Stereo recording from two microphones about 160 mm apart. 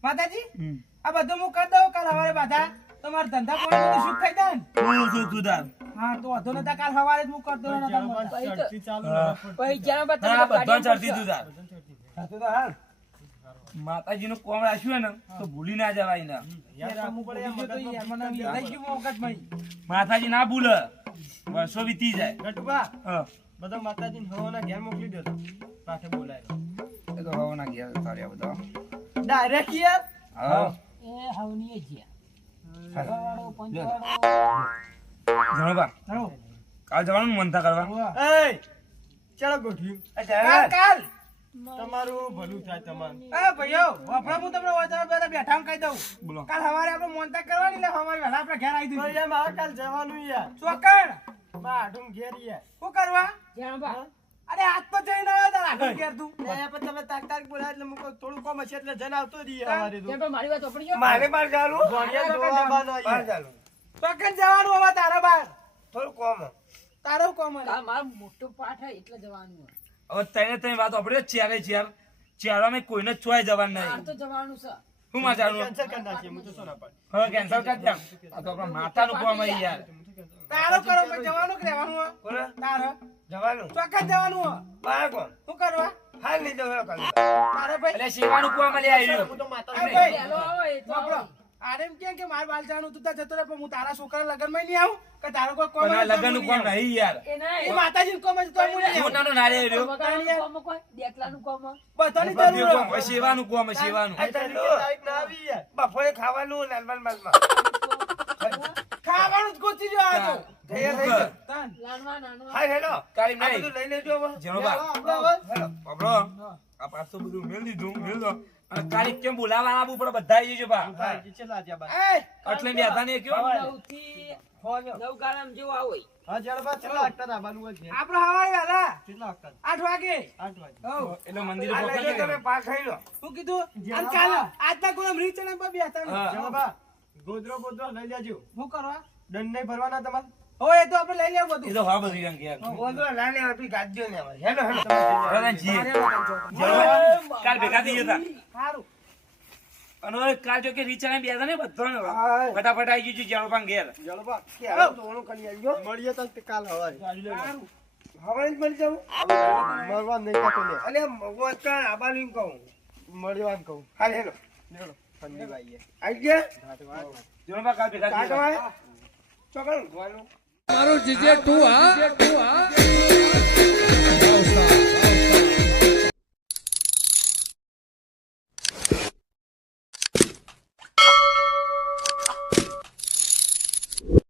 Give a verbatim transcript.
માતાજી આ બધું હું કરી દઉં કાલ સવારે બાધા તમાર ધંધા કોઈ બધું સુખ થઈ જાય ને હું છું તું દાર હા તો વધો નતા કાલ સવારે જ હું કરી દઉં ચડતી ચાલુ પછી જરા બતા હા બધો ચડતી તું દાર તો તો હાલ માતાજીનું કોમ રાખ્યું ને તો ભૂલી ના જવાય ને માતાજી ના ભૂલે વર્ષો વીતી જાય ગટુબા બધા માતાજી હવાના ઘેર મોકલી દો પાછે બોલાય એ તો હવાના ઘેર તારે બધા ડાયરેક્ટ યાર હા એ હવની જ સગાવાળો પંચવાળો જણબા હાલો કાલ જવાનું મનતા કરવા એ ચાલો ગોઠ્યું કાલ કાલ તમારું ભલું થાય તમારું એ ભઈઓ વાપરા હું તમને વાજા બેઠા બેઠા કહી દઉં બોલો કાલ સવારે આપણે મોનતા કરવાની એટલે સવારે વહેલા આપણે ઘેર આવી દઈશું ભઈયા માર કાલ જવાનું યાર ચોકડ બાડું ઘેર યાર શું કરવા જાંબા અરે આજ તો જઈને આવ્યો તાર આડું ઘેર તું એ પણ તમે તાક તાક બોલાય એટલે મુકો થોડું કોમ હશે એટલે જન આવતો દી સવારે તું કે મારી વાત ઓપડી ગયો મારે માર ગાલું ગોણિયા જોવા બાનો બાર ગાલું ચોકડ જવાનું હવે તારા બાર થોડું કોમ તારો કોમ આ માર મોટો પાઠ હે એટલે જવાનું હવે તને તને વાત આપણે ચારે ચાર ચારમાં કોઈને ચોય જવાનું નહીં આ તો જવાનું છે હું માં જાણું કેન્સલ કરી નાખીએ હું તો સોના પાડ હવે કેન્સલ કરી દઉં આ તો આપણા માતાનું કોમ હે યાર તારો કરો કે જવાનું કે રહેવાનું બોલે તારો જવાનું ચોક્કસ જવાનું બાર કોમ શું કરવા હાલ નહીં જવાનું કાલ તારે ભાઈ એટલે સેવાનું કોમ લે આવ્યો હું તો માતા ભાઈ હેલો એ તો આપણો આરેમ કેમ કે માર બાલ જાણું તું તા જતો રે પણ હું તારા છોકરા લગન માં નહીં આવું કે તારો કોઈ કોમ લગન નું કોમ નહીં યાર એ માતાજી નું કોમ જ તો હું હું નાનો નારે રહ્યો કોમ કોઈ દેખલા નું કોમ બધાની જરૂર છે સેવાનું કોમ સેવાનું તારીખ ના આવી યાર બફોરે ખાવાનું લાલબાલ માલમાં ખાવાનું જ ગોતી જો આ તો તન લાનવા નાનો હાય હેલો કાઈ નહીં બધું લઈ લેજો જણો બા હેલો બાબરો આ પાછો બધું મેલ દીધું મેલ દો અને તારીખ કેમ બોલાવા આવું પડે બધા આવી જજો બા કેટલા જ્યા બા એ એટલે મે આતા ને કયો નવથી નવ ગારામ જેવો આવોય હા જણ બા કેટલા અટતા આવાનું છે આપણો હવાય વાલા કેટલા અટતા આઠ વાગે આઠ વાગે હો એટલે મંદિરે પહોંચી તમે પાસ થઈ લો શું કીધું અને ચાલ આજના કોમ રીચણે બા બેતા જણ બા ગોદરો ગોદરો લઈ લેજો શું કરવા દંડ નહીં ભરવાના તમારે ઓ એ તો આપણે લઈ લેવું બધું એ તો હા બધું રંગ યાર ગોદરો લાને આપી ગાજ્યો ને આવે હેલો હેલો રણજી કાલ ભેગા થઈ જતા સારું અને કાલ જો કે રીચાને બેસા ને બધોને ફટાફટ આવી ગયું જળો પાંગ ઘેર જળો પાંગ કે આ તો ઓનો કરી આવજો મળીએ તો કાલ હવારે સારું હવારે જ મળી જાવ મરવા નહીં કાતો લે અલે મગો કાન આબાની કહું મળીવાન કહું હાલ હેલો હેલો ફંડી ભાઈ આઈ ગયા જળો પાંગ કાલ ભેગા થઈ જતા ચોકડ ગોવાનું મારો જીજે તું હા તું હા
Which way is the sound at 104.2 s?
5° left (ahead or behind).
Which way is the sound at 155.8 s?
5° left (ahead or behind).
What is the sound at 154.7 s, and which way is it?
A man's voice, centre (ahead or behind).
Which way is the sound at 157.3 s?
10° right (ahead or behind).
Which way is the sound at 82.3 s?
5° left (ahead or behind).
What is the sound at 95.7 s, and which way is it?
Speech, 15° left (ahead or behind).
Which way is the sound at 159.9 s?
15° left (ahead or behind).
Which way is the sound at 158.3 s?
15° left (ahead or behind).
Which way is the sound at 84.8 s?
5° left (ahead or behind).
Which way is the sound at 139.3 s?
10° left (ahead or behind).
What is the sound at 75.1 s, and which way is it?
A man's voice, 15° left (ahead or behind).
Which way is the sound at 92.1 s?
15° left (ahead or behind).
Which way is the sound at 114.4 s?
20° left (ahead or behind).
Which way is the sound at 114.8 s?
5° left (ahead or behind).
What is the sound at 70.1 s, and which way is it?
A man's voice, 15° left (ahead or behind).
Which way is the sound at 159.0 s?
Centre (ahead or behind).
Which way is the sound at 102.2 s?
15° left (ahead or behind).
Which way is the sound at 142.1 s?
Centre (ahead or behind).